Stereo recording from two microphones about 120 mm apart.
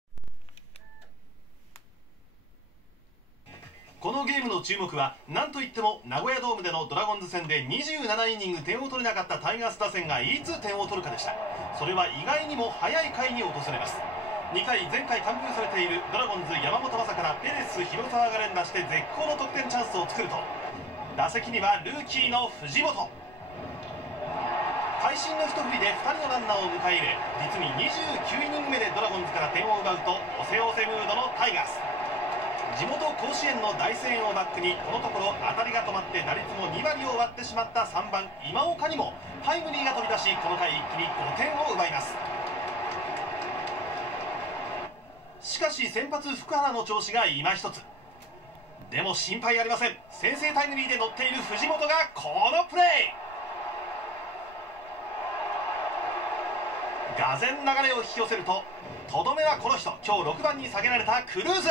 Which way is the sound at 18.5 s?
15° right (ahead or behind).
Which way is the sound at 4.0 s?
20° left (ahead or behind).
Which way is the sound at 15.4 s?
20° left (ahead or behind).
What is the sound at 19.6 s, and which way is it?
A man's voice, 15° left (ahead or behind).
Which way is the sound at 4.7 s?
20° left (ahead or behind).